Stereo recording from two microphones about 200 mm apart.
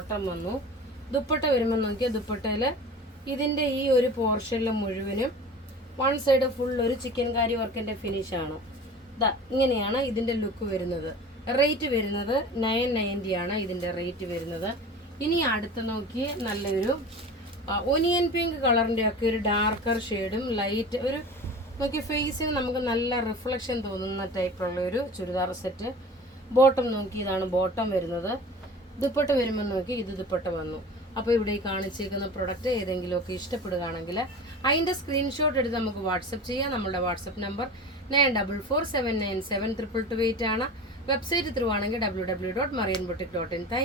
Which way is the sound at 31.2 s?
15° left (ahead or behind).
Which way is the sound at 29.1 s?
15° left (ahead or behind).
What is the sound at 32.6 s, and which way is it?
Speech, 20° left (ahead or behind).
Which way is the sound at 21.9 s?
15° left (ahead or behind).